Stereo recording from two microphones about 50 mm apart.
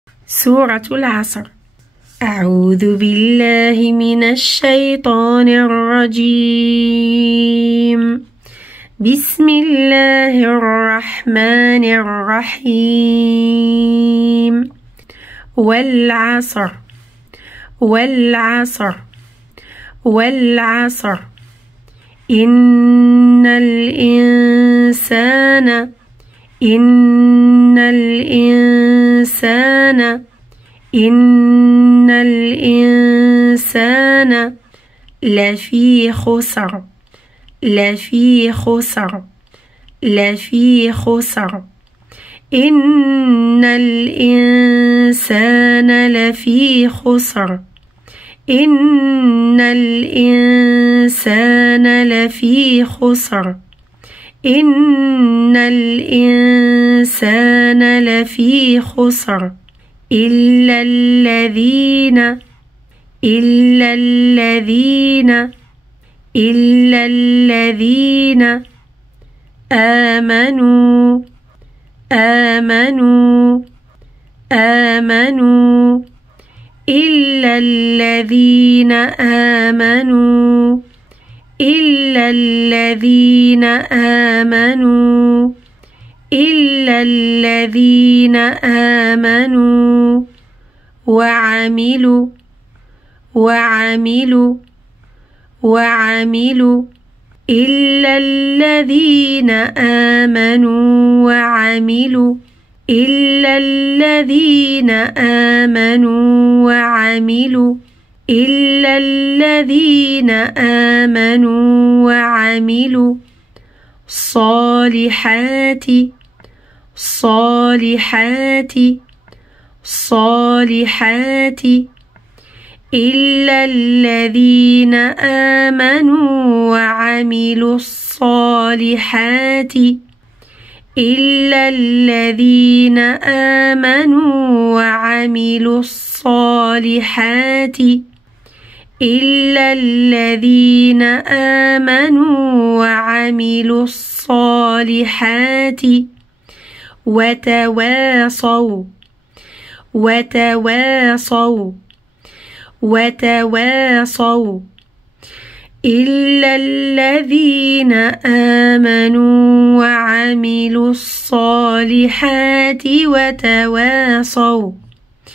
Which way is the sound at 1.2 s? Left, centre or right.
Centre.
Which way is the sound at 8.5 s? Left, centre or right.
Right.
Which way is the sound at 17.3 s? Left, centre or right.
Right.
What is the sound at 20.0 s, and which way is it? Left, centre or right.
Speech, right.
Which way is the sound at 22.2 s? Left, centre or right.
Right.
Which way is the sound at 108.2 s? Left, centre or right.
Right.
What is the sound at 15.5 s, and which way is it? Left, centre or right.
Speech, right.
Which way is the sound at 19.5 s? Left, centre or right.
Right.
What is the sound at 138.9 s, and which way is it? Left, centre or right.
Mantra, right.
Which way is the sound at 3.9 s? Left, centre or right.
Centre.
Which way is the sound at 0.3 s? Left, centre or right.
Right.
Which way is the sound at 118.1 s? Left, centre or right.
Centre.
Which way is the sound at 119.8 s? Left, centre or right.
Centre.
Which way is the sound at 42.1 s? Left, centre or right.
Right.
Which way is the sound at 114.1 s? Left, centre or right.
Centre.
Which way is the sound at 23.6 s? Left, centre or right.
Right.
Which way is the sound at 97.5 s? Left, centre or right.
Right.